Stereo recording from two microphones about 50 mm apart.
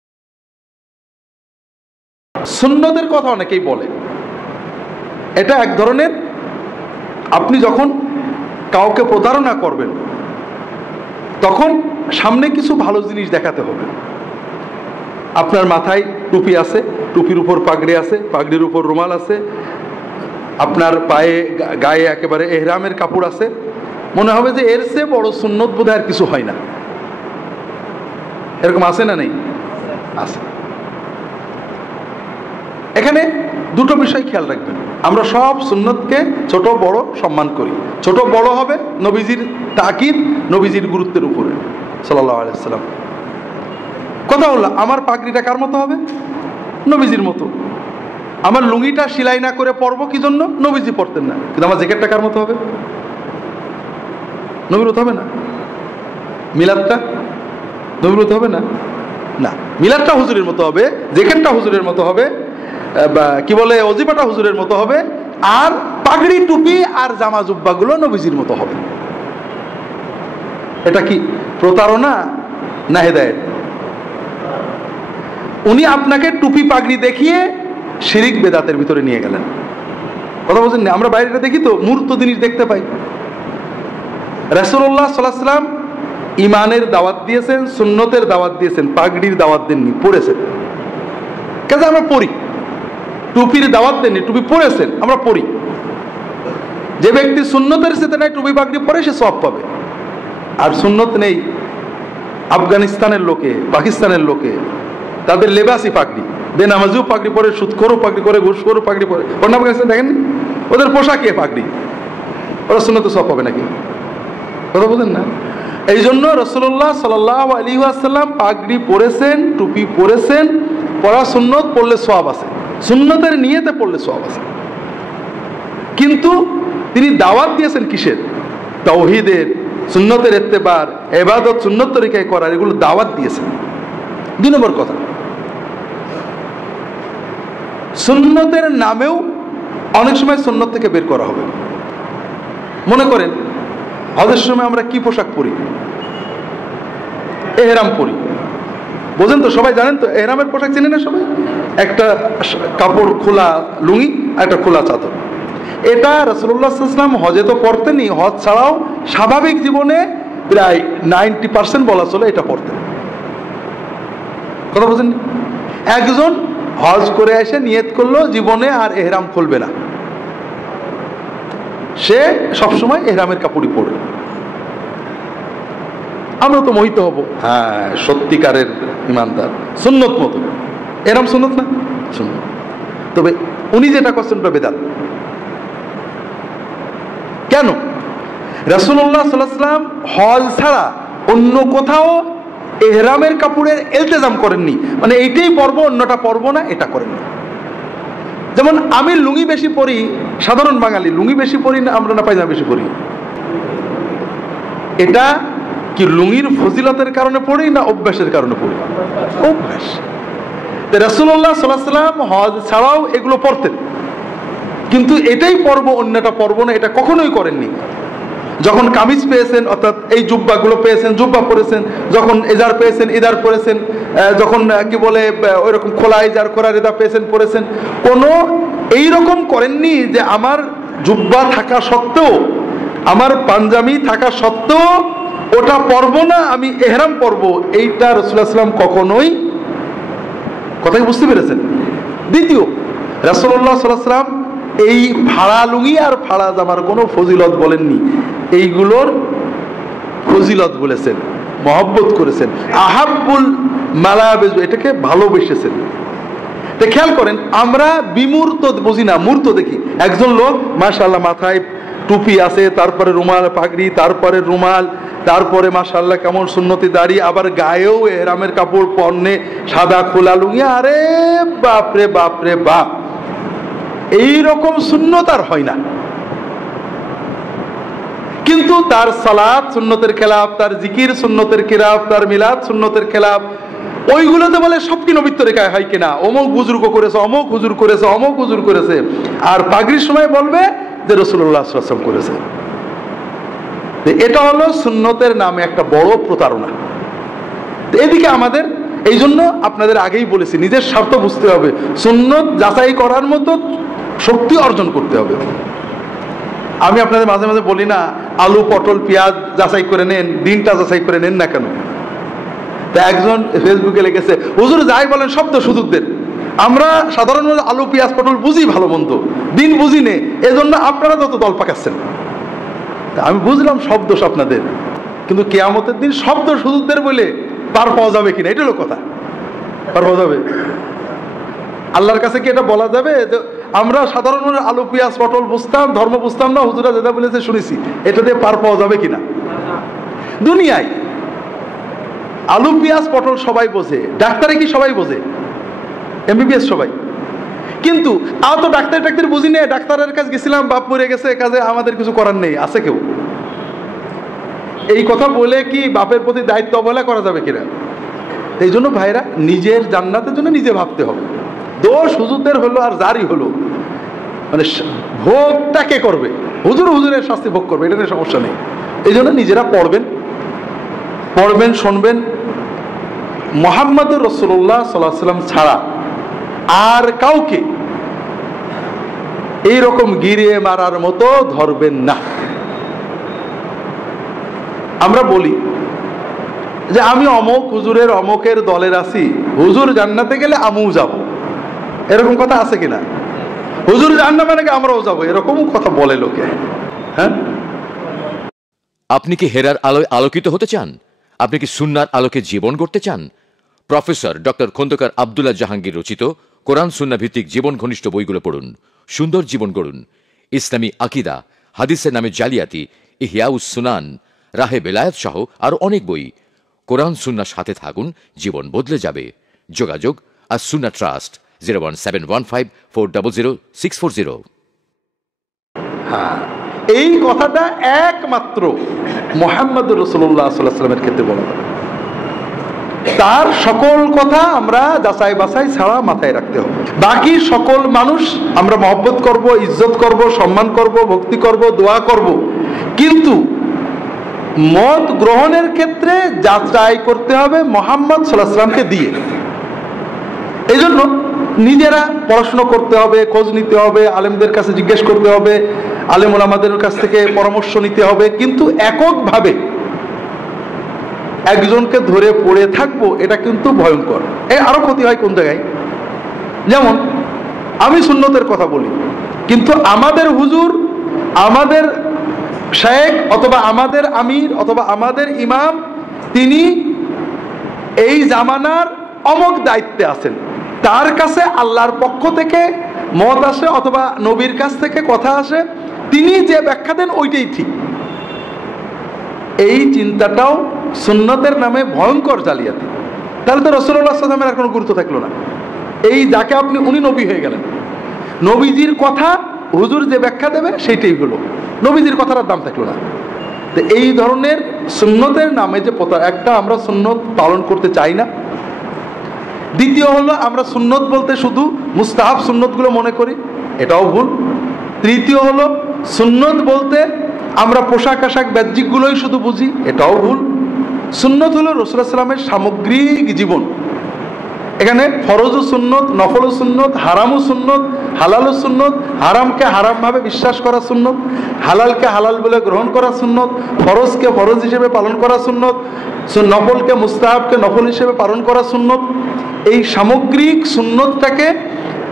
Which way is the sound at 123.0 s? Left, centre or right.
Right.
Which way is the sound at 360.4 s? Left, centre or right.
Centre.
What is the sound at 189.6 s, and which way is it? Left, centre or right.
A man's voice, centre.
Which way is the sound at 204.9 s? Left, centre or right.
Centre.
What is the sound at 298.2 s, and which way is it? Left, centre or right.
A man's voice, centre.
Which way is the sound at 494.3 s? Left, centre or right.
Centre.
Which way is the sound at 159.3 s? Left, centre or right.
Right.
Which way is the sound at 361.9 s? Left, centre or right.
Centre.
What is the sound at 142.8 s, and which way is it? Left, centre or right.
A man's voice, centre.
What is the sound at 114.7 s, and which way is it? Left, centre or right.
A man's voice, centre.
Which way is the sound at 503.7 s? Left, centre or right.
Centre.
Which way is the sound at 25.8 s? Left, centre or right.
Centre.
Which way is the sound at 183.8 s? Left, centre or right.
Centre.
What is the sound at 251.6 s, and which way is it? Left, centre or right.
A man's voice, centre.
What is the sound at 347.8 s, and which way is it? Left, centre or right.
A man's voice, centre.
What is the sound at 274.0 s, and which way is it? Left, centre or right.
A man's voice, right.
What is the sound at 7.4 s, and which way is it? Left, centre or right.
A man's voice, centre.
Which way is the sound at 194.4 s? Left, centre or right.
Centre.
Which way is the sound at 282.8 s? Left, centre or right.
Centre.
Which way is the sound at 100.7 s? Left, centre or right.
Centre.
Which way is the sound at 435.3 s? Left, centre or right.
Centre.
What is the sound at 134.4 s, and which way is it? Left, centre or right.
A man's voice, centre.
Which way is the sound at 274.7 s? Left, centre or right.
Centre.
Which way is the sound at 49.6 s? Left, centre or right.
Centre.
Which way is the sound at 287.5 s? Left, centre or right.
Left.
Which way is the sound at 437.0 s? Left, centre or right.
Centre.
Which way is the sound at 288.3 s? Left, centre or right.
Centre.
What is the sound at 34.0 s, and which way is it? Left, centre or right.
A man's voice, centre.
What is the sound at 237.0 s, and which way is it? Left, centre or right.
A man's voice, centre.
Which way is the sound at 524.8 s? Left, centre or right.
Centre.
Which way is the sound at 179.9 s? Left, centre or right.
Centre.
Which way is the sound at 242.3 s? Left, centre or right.
Left.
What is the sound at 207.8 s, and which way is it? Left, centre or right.
A man's voice, right.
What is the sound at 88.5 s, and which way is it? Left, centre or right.
A man's voice, right.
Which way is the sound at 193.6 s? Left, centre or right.
Centre.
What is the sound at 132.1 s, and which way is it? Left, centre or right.
A man's voice, centre.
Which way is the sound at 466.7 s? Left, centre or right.
Centre.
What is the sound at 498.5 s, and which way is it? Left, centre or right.
A man's voice, centre.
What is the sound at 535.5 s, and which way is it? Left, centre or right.
A man's voice, centre.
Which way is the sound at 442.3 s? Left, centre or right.
Centre.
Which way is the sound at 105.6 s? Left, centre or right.
Centre.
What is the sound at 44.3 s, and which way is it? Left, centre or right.
A man's voice, centre.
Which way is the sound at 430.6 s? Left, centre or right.
Right.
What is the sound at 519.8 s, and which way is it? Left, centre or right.
A man's voice, centre.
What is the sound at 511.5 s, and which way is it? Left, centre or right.
Speech, right.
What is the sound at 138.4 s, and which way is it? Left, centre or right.
A man's voice, right.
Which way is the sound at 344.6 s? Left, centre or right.
Centre.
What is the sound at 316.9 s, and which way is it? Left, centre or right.
A man's voice, centre.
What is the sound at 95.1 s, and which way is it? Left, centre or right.
A man's voice, right.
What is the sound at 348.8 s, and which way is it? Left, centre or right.
A man's voice, centre.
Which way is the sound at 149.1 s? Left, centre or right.
Centre.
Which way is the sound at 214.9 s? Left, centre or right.
Centre.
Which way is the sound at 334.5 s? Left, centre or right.
Centre.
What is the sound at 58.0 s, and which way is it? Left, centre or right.
A man's voice, centre.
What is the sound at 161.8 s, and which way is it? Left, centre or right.
A man's voice, centre.